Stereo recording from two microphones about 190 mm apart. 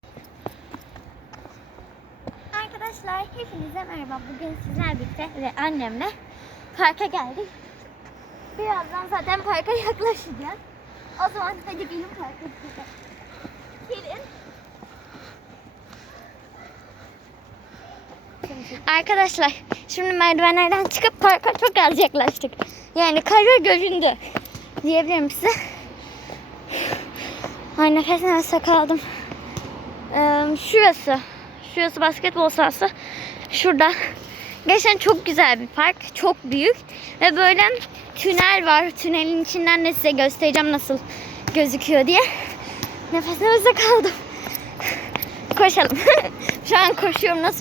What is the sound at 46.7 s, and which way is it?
A woman's voice, 5° right (ahead or behind).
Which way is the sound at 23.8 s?
35° left (ahead or behind).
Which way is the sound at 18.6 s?
Centre (ahead or behind).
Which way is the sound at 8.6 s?
5° right (ahead or behind).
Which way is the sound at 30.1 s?
30° left (ahead or behind).